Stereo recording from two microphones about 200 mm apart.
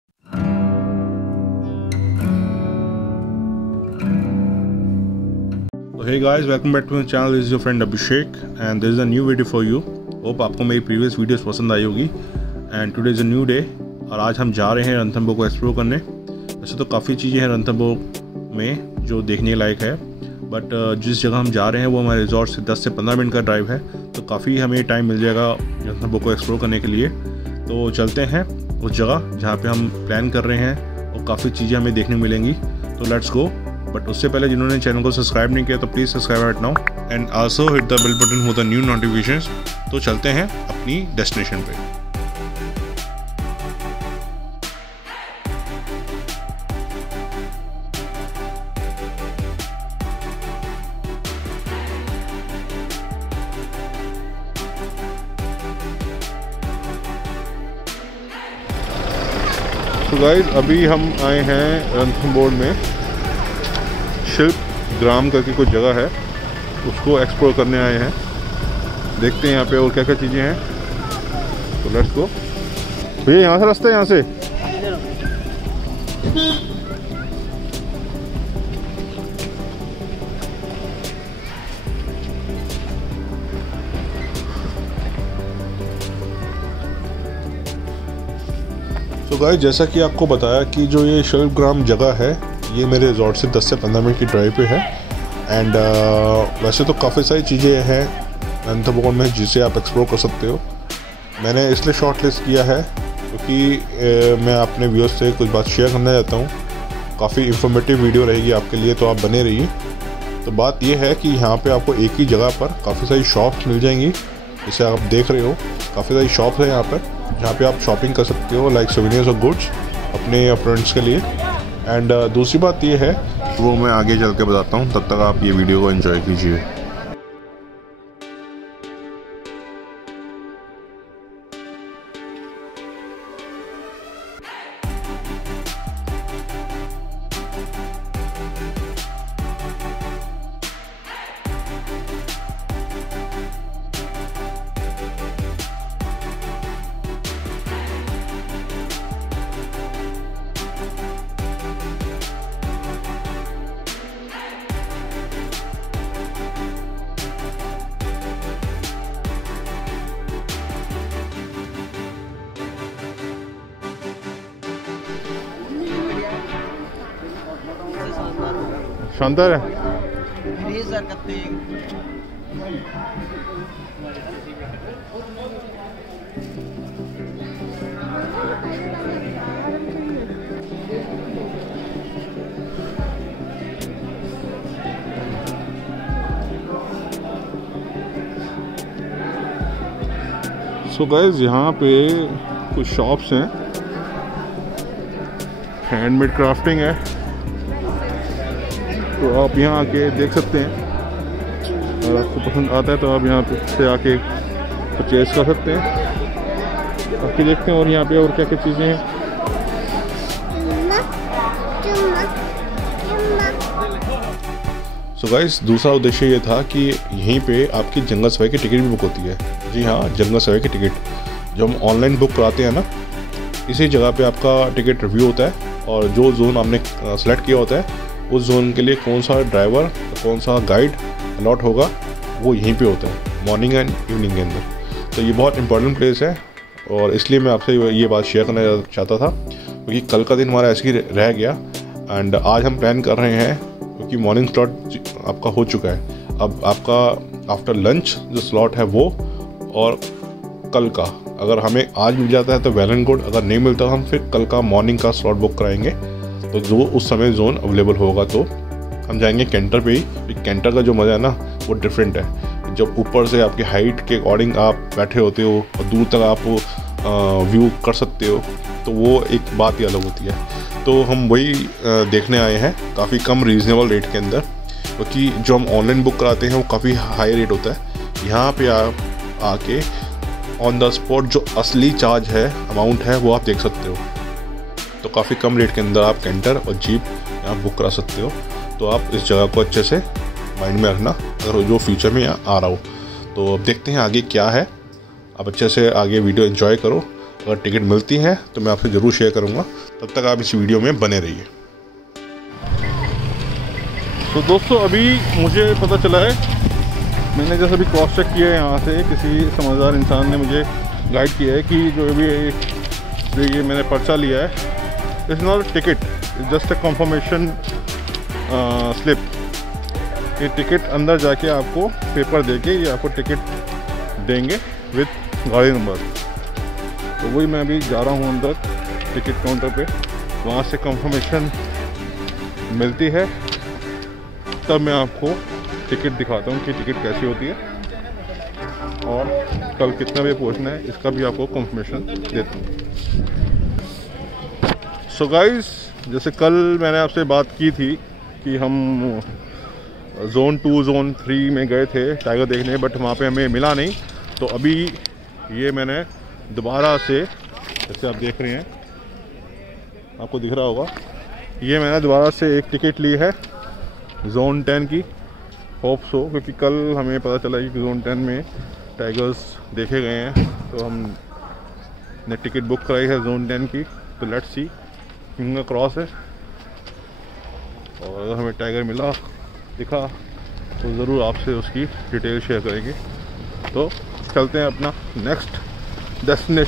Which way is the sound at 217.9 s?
10° left (ahead or behind).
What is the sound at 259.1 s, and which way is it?
Speech, centre (ahead or behind).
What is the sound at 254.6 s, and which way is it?
Speech, 5° left (ahead or behind).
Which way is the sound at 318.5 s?
Centre (ahead or behind).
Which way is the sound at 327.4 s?
10° right (ahead or behind).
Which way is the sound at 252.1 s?
10° left (ahead or behind).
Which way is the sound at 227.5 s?
5° left (ahead or behind).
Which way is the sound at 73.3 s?
15° right (ahead or behind).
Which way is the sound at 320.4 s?
Centre (ahead or behind).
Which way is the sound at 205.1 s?
20° right (ahead or behind).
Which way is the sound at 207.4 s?
25° right (ahead or behind).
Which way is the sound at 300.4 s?
Centre (ahead or behind).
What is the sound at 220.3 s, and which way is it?
Speech, 40° left (ahead or behind).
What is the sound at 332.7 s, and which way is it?
Speech, 5° right (ahead or behind).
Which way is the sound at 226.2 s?
15° left (ahead or behind).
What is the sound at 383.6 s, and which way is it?
Speech, 10° right (ahead or behind).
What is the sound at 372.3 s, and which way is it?
Speech, 5° right (ahead or behind).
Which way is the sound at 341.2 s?
5° right (ahead or behind).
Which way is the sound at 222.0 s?
15° left (ahead or behind).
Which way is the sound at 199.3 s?
15° right (ahead or behind).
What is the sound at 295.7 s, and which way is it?
Speech, 5° left (ahead or behind).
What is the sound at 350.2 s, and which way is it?
Speech, 5° right (ahead or behind).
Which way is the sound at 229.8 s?
Centre (ahead or behind).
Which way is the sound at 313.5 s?
Centre (ahead or behind).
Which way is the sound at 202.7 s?
10° right (ahead or behind).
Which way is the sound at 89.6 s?
Centre (ahead or behind).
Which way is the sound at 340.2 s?
10° right (ahead or behind).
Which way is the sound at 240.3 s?
5° left (ahead or behind).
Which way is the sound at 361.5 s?
5° right (ahead or behind).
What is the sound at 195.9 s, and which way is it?
Speech, 10° right (ahead or behind).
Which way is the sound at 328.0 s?
Centre (ahead or behind).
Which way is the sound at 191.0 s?
25° right (ahead or behind).